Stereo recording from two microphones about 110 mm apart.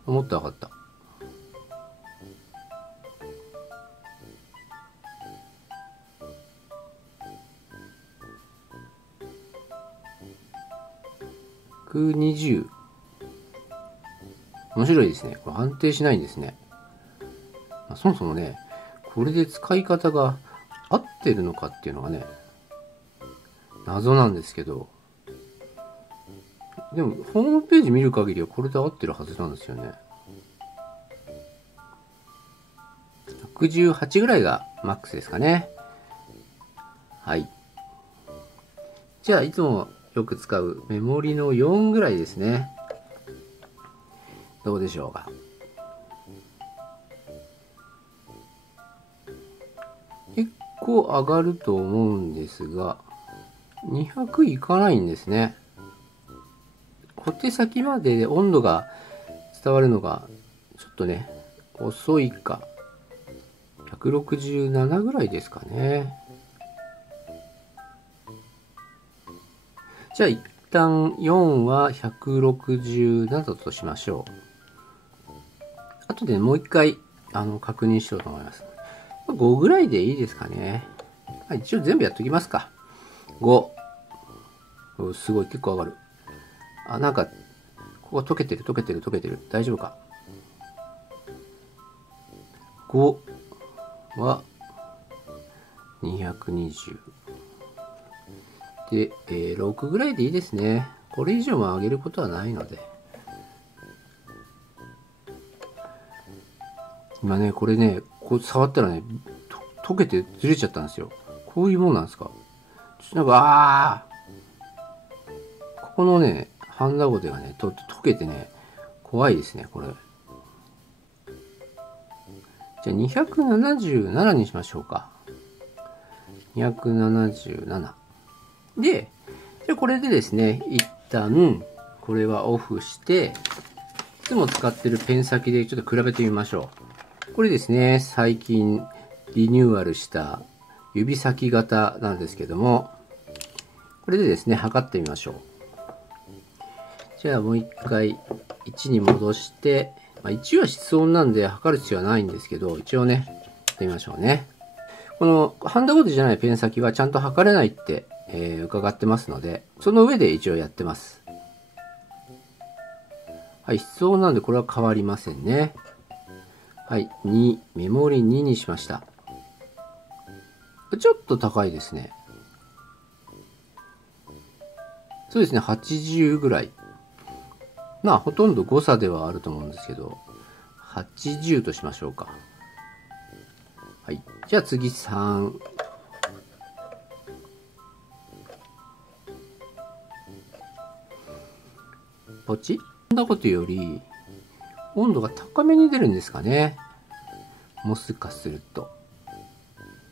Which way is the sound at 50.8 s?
25° right (ahead or behind).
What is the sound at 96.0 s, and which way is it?
Speech, 30° right (ahead or behind).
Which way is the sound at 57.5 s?
40° right (ahead or behind).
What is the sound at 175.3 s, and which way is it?
Speech, 30° right (ahead or behind).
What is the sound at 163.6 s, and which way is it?
Speech, 35° right (ahead or behind).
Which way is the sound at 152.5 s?
30° right (ahead or behind).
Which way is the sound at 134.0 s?
45° right (ahead or behind).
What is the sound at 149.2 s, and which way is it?
Speech, 45° right (ahead or behind).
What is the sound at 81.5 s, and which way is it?
Speech, 25° right (ahead or behind).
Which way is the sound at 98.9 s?
45° right (ahead or behind).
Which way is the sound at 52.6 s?
25° right (ahead or behind).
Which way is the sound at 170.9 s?
35° right (ahead or behind).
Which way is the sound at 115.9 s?
30° right (ahead or behind).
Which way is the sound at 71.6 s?
35° right (ahead or behind).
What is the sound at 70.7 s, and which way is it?
Speech, 35° right (ahead or behind).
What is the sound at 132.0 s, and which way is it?
Speech, 10° left (ahead or behind).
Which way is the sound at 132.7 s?
35° right (ahead or behind).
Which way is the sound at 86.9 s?
35° right (ahead or behind).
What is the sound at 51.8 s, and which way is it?
Speech, 40° right (ahead or behind).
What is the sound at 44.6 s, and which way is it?
Speech, 30° right (ahead or behind).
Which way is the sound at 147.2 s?
45° right (ahead or behind).